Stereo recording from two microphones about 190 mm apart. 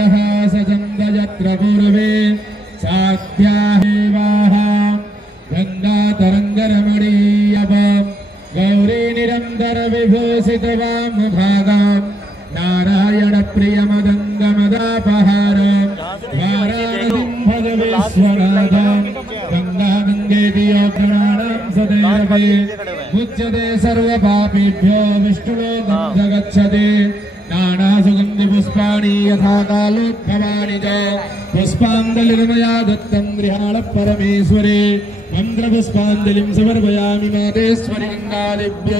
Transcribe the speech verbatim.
सजन्दयत्र पूर्वे साध्याहेवाः गङ्गातरङ्गरमणीयवां गौरी निरन्तरविभूषितवामभागां नारायणप्रियमदङ्गमदापहारां वाराणसीं भगवेश्वराधां गङ्गागङ्गेति योगणानां सदैवे मुच्यते सर्वपापेभ्यो विष्णुलोकं च गच्छति नानासुगन्धिपुष्पाणि यथा कालोद्भवानि च पुष्पाञ्जलिर्मया दत्तं गृहाणः परमेश्वरे मन्त्रपुष्पाञ्जलिं समर्पयामि मातेश्वरि गङ्गादेव्यै।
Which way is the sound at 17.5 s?
40° right (ahead or behind).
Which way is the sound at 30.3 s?
50° left (ahead or behind).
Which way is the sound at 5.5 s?
55° right (ahead or behind).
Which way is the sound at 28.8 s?
5° left (ahead or behind).